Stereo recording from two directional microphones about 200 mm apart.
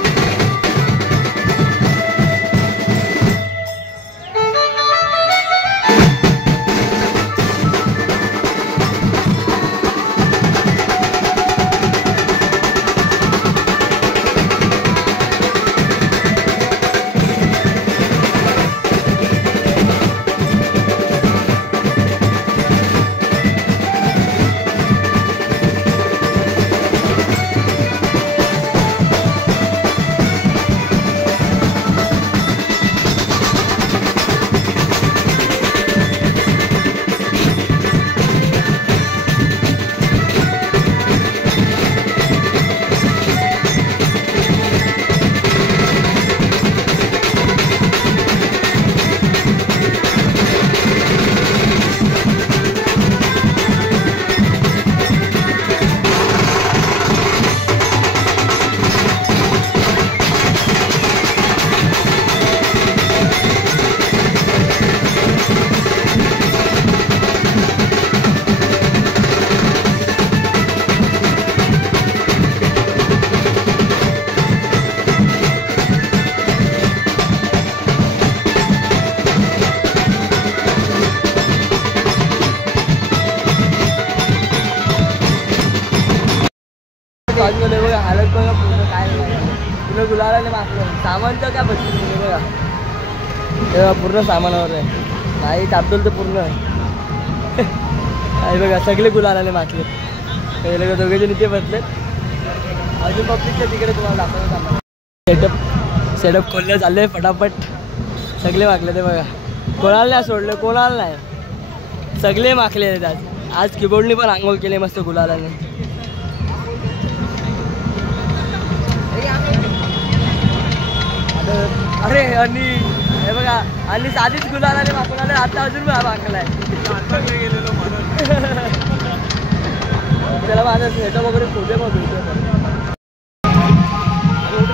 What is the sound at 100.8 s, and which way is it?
Speech, 5° left (ahead or behind).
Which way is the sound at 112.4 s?
30° left (ahead or behind).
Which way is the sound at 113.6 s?
45° left (ahead or behind).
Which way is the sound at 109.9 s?
20° left (ahead or behind).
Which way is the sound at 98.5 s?
5° left (ahead or behind).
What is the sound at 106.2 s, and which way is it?
A man's voice, 40° left (ahead or behind).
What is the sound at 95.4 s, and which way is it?
Speech, 10° left (ahead or behind).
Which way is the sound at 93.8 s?
10° left (ahead or behind).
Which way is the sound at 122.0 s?
5° right (ahead or behind).